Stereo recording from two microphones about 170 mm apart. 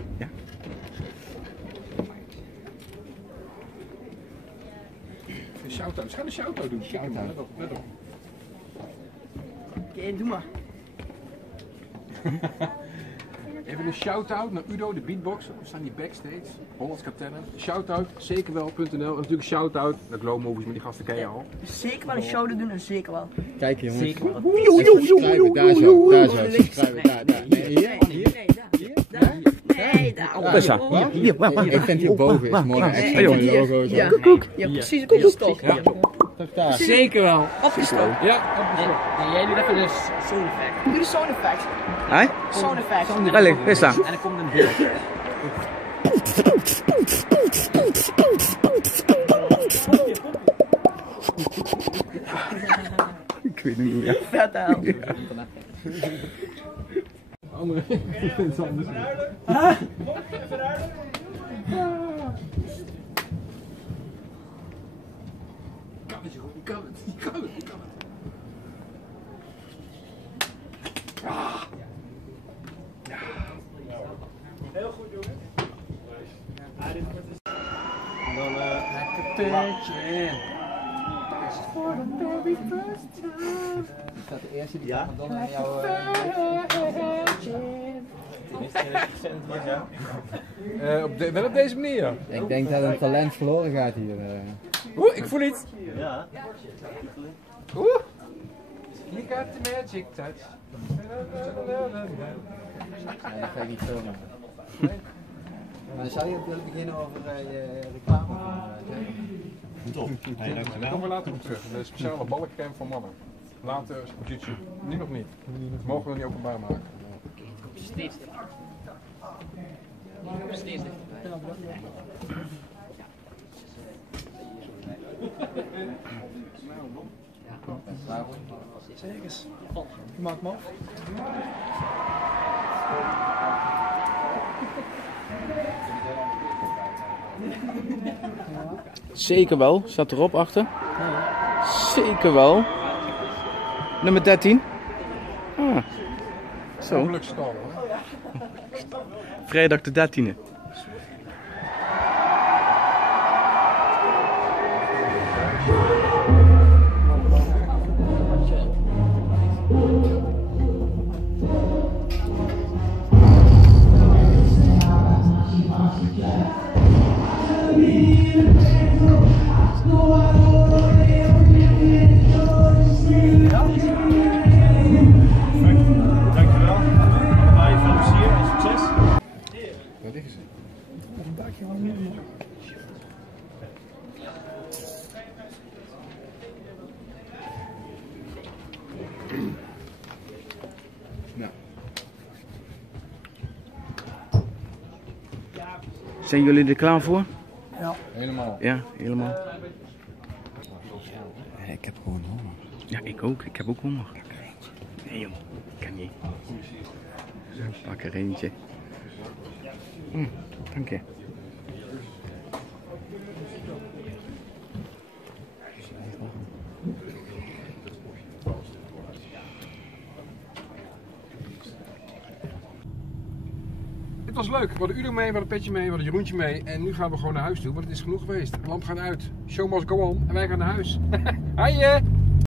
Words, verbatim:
Yeah. Een shout-out. Ze gaan een shout-out doen. Shout-out. Let op, let op. Oké, doe maar. Even een shout-out naar Udo, de beatboxer. We staan hier backstage. Hollands Got Talent. Shout-out, zeker wel punt n l. En natuurlijk shout-out naar Glow Movies, maar die gasten ken je al. Zeker wel een shout-out doen en zeker wel. Kijk jongens. Zeker wel. Subscribe, daar zo, daar zo. Subscribe, daar, daar. Nee, hier, hier. Nee, daar. Nee, daar. Hier, ik vind hierboven is mooi. Extra logo. Ja, precies, opgestoken. Zeker wel. Opgestoken. Ja, opgestoken. Jij doet even de sound effect. Doe de sound effect. Hé? Sound effect. Allee, is dat. En dan komt een beeld. Ik weet niet hoe. Ja. Vet aan. Andere. Ik vind het anders. Huh? Even ruilen. Je kan het, joh. Je kan het. Je kan het. Je kan het. Ah. Ja. Heel goed, jongen. Ah, dit wordt een... En dan uh, lekker teutje. Dat is voor de very first time. Is dat de eerste die ja? Dan naar jou... Uh, op de, wel op deze manier, ja. Ik denk dat een talent verloren gaat hier. Uh. Oeh, ik voel iets. Ja. Oeh. You got the magic touch. Nee, dat ga ik niet filmen. Maar zou je willen beginnen over uh, je reclame van uh, Top. Hey, dankjewel. Kom maar later op terug. De speciale ballencrème voor mannen. Later op YouTube. Nu nog niet. Mogen we nog niet openbaar maken. Steeds dichterbij. Steeds dichterbij. Ja. Zeker. Je maakt me af. Zeker wel. Staat erop achter. Zeker wel. Nummer dertien. Ah. Zo. Vrijdag de dertiende. Zijn jullie er klaar voor? Ja. Helemaal. Ja, helemaal. Ik heb gewoon honger. Ja, ik ook. Ik heb ook honger. Nee joh, kan niet. Pak er eentje. Mm, dank je. Het was leuk. We hadden Udo mee, we hadden Petje mee, we hadden Jeroentje mee. En nu gaan we gewoon naar huis toe, want het is genoeg geweest. De lamp gaat uit. Show must go on. En wij gaan naar huis. Haaien!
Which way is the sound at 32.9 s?
65° right (ahead or behind).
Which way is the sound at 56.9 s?
70° right (ahead or behind).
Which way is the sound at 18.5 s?
25° right (ahead or behind).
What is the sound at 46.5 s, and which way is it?
Beatboxing, 55° right (ahead or behind).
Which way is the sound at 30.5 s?
35° right (ahead or behind).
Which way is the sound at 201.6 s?
60° left (ahead or behind).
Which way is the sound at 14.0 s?
5° left (ahead or behind).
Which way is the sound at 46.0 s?
50° right (ahead or behind).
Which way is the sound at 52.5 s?
70° right (ahead or behind).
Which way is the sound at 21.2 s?
10° left (ahead or behind).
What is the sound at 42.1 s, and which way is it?
A man's voice, centre (ahead or behind).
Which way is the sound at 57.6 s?
35° right (ahead or behind).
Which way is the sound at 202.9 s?
5° left (ahead or behind).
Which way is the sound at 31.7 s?
55° right (ahead or behind).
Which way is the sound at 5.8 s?
35° right (ahead or behind).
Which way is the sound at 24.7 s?
55° right (ahead or behind).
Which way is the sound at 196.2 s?
15° right (ahead or behind).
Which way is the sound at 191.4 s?
60° left (ahead or behind).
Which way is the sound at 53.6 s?
10° right (ahead or behind).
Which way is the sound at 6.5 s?
50° right (ahead or behind).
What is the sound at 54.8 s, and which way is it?
A man's voice, 15° right (ahead or behind).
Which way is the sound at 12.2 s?
40° right (ahead or behind).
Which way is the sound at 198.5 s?
10° right (ahead or behind).